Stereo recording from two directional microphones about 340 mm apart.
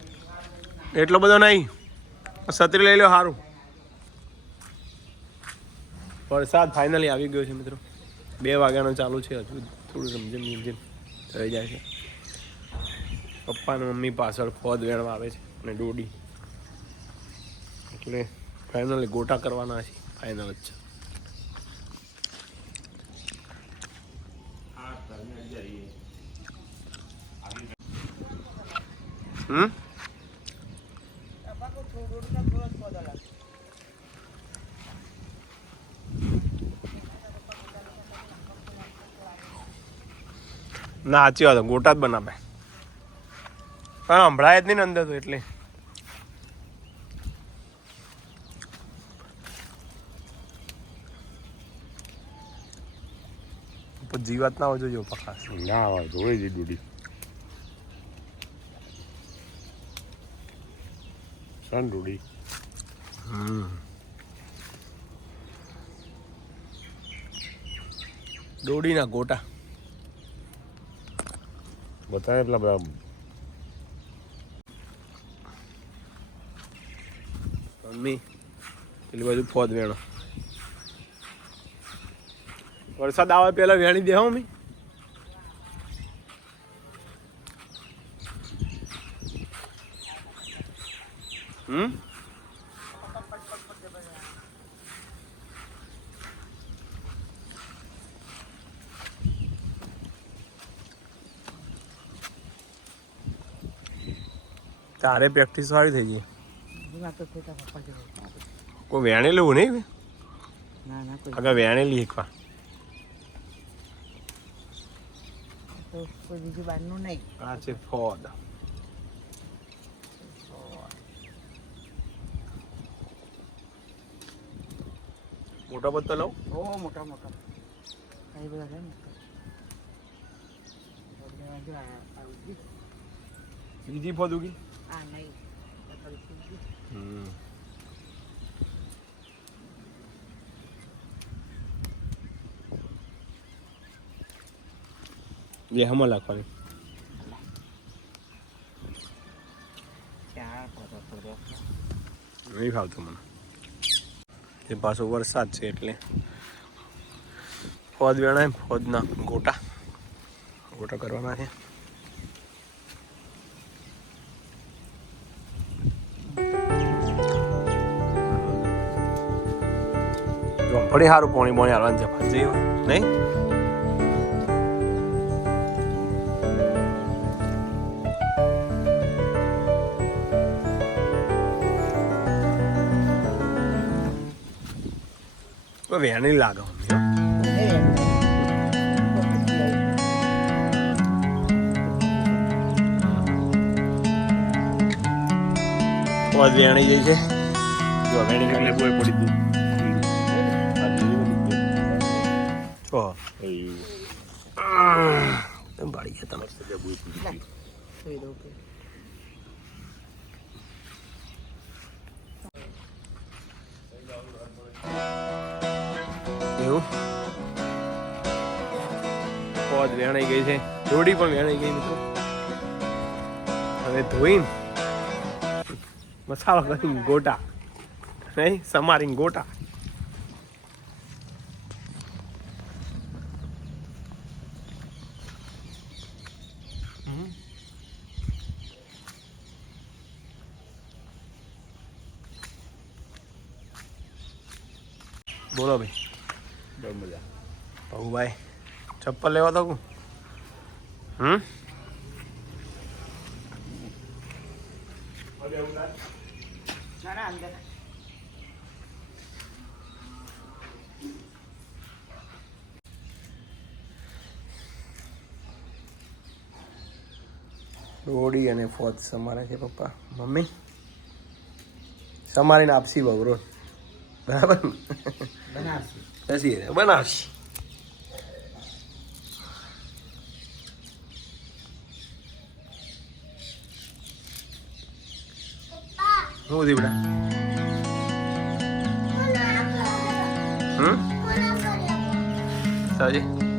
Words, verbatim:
એટલો બધો નહીં, છત્રી લઈ લો સારું. વરસાદ ફાઇનલી આવી ગયો છે મિત્રો. બે વાગ્યાનો ચાલુ છે, હજુ થોડું રમઝમ રમઝમ થઈ જાય છે. પપ્પા અને મમ્મી પાછળ ફોદ વેણવા આવે છે અને ડોડી, એટલે ફાઇનલી ગોટા કરવાના છે. ફાઇનલ જ છે. હમ ના સાચી વાત, ગોટા જ બનાવે પણ હંભળાય જ નહીં ને અંદર તો, એટલે જીવાત ના હોય જોજો. પખાસ ના હોય ધોઈ દી ડૂડી સન ડૂડી. હમ ડોડીના ગોટા બતાવે પેલા બધા. મમ્મી પેલી બાજુ ફોદ વેણો. વરસાદ આવે પેલા વેણી દે. મમ્મી હમ તારે પ્રેક્ટિસ સારી થઈ ગઈ. કોઈ વેણી લેવું નહીં આગળ વેણેલી એકવાર બીજું બારનું નહીં. આ છે ફોદ. મોટા પત્તા લઉં. ઓ મોટા મોટા કઈ બધા છે ને. બીજી ફોદ ઉગી. હા નહીં. હમ ये हम लाखवानी नहीं भावતું મને. એ પાછો વરસાદ છે એટલે ફોદ વેણાય. ફોદના ગોટા ગોટા કરવાના છે. ફરી સારું પોણી પોણી હાલવાનું છે ભાજી નહીં. વેણી લાગે વેણી જઈ છે. જો વેણી એટલે કોઈ પડી દઉં બાળી ગયા તમે. એવું ફોજ વેણાઈ ગઈ છે. જોડી પણ વેણાઈ ગઈ મિત્રો. હવે ધોઈને મસાલો કરીને ગોટા નહીં સમારીને ગોટા. બોલો ભાઈ. બહુ મજા. બહુ ભાઈ ચપ્પલ લેવા તો હમ રોડી અને ફોજ સમારે છે પપ્પા. મમ્મી સમારીને આપસી બબરો બરાબર બનાવશી બનાવશી. શું દીવડા હમ સાજી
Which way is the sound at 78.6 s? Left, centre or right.
Centre.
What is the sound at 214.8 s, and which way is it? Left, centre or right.
Music, centre.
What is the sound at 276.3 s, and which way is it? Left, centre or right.
Speech, centre.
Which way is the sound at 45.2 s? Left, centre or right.
Centre.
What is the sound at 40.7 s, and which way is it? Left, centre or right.
Speech, centre.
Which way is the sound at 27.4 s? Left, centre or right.
Centre.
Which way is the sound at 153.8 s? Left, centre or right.
Centre.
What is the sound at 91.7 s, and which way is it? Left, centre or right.
Speech, centre.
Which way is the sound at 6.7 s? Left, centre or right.
Centre.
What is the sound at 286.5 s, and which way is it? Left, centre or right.
Music, centre.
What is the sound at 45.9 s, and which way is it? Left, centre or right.
Dog, centre.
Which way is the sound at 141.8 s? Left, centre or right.
Centre.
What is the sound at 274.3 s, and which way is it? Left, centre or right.
Speech, centre.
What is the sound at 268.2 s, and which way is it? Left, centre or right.
Speech, centre.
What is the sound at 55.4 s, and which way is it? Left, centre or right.
Speech, left.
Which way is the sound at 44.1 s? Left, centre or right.
Centre.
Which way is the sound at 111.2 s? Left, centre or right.
Centre.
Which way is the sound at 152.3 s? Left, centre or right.
Centre.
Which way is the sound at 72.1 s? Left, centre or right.
Left.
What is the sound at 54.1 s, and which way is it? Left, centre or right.
Speech, centre.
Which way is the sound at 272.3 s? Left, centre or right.
Centre.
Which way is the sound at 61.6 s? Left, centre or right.
Left.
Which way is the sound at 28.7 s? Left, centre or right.
Centre.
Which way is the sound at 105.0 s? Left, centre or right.
Centre.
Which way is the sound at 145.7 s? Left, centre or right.
Centre.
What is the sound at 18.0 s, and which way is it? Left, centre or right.
Speech, centre.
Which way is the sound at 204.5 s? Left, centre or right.
Centre.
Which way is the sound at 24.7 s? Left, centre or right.
Centre.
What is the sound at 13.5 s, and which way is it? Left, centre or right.
Speech, centre.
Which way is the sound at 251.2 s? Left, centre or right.
Centre.